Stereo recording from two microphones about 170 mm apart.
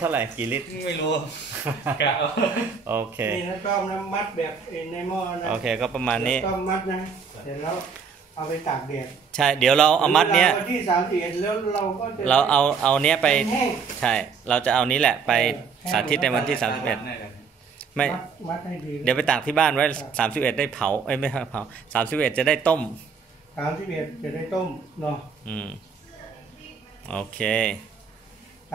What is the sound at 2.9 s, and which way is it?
Speech, 15° right (ahead or behind).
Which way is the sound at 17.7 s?
5° left (ahead or behind).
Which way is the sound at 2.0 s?
90° left.